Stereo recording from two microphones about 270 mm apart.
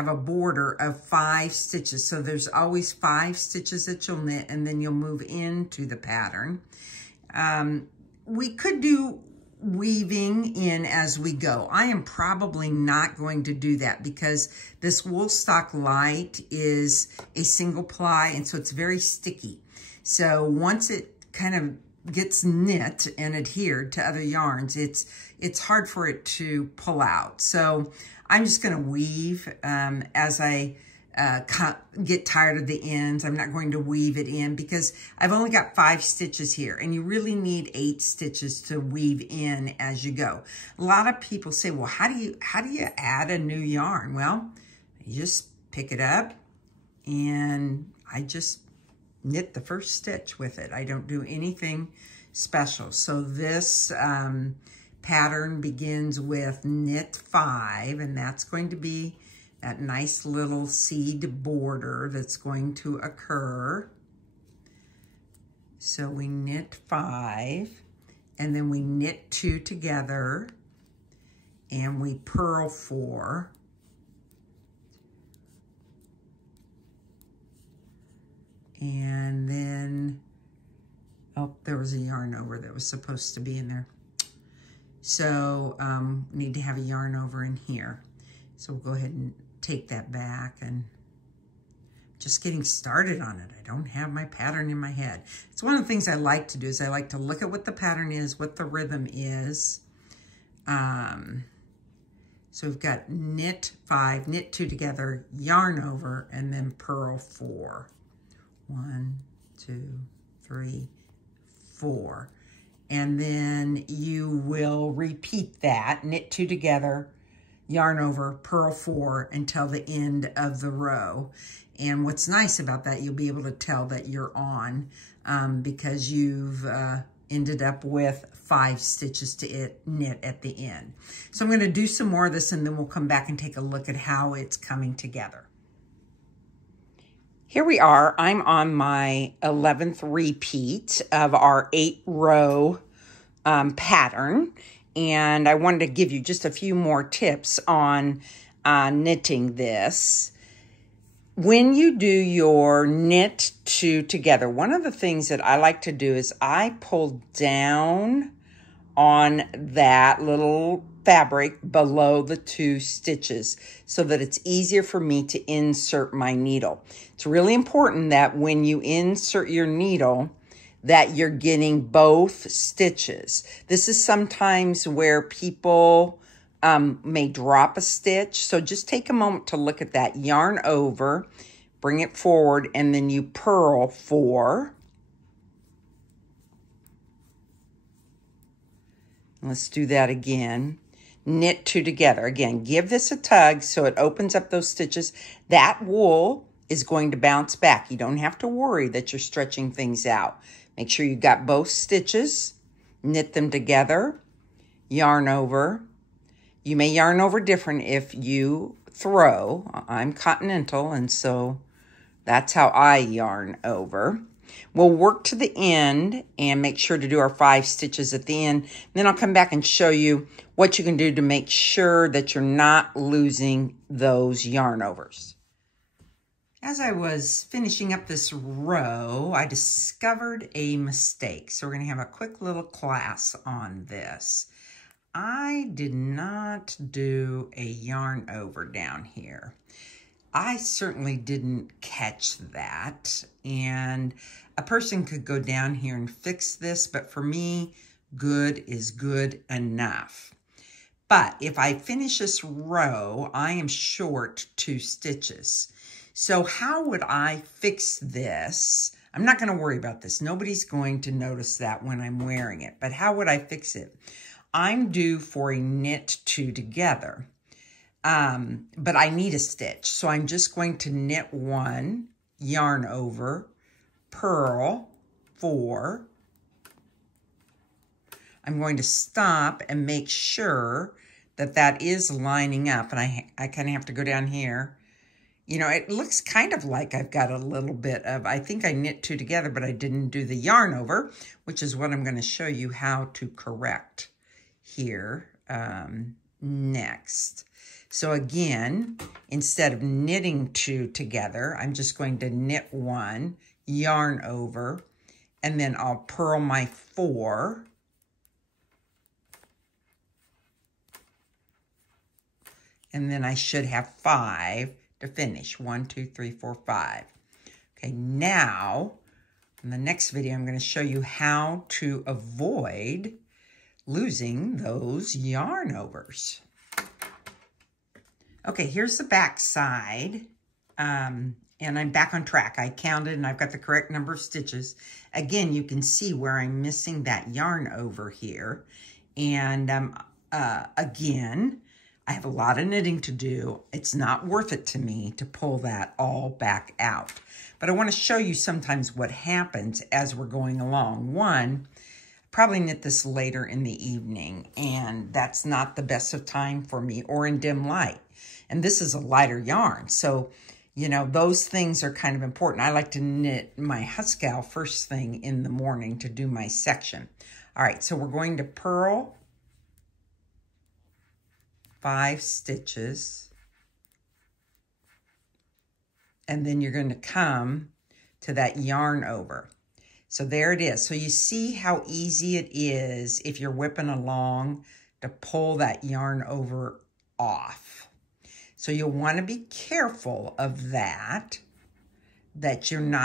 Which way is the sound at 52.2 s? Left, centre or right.
Left.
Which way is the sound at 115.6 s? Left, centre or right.
Centre.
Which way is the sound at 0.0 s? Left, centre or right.
Centre.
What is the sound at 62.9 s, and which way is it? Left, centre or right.
Speech, left.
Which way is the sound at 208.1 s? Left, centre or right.
Centre.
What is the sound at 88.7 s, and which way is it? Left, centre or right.
Speech, left.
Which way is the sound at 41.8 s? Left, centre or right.
Left.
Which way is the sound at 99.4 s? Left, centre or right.
Centre.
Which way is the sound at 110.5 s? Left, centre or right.
Left.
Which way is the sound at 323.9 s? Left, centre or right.
Centre.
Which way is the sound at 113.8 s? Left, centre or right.
Centre.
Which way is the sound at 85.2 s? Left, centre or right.
Left.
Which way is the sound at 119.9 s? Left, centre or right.
Left.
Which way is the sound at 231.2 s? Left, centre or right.
Centre.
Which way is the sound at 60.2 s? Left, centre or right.
Left.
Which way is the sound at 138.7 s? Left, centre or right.
Centre.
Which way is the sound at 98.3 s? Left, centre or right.
Left.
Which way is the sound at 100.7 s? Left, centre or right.
Left.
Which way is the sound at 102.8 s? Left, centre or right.
Left.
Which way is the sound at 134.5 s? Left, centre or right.
Centre.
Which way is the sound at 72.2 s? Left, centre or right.
Left.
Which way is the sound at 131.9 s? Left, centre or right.
Left.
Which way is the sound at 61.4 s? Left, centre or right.
Centre.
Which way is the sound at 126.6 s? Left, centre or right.
Left.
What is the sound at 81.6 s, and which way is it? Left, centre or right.
Speech, left.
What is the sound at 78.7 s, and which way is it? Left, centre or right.
Speech, left.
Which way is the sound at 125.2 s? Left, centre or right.
Left.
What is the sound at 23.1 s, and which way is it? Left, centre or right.
Speech, centre.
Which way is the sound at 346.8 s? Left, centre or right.
Centre.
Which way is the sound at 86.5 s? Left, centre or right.
Left.